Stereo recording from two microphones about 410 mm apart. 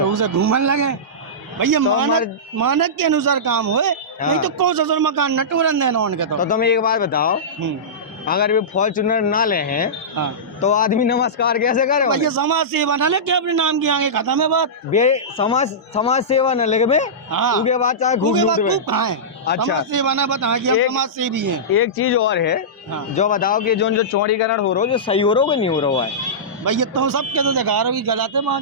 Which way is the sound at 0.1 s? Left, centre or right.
Right.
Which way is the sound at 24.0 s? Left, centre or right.
Left.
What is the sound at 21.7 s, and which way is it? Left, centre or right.
Speech, left.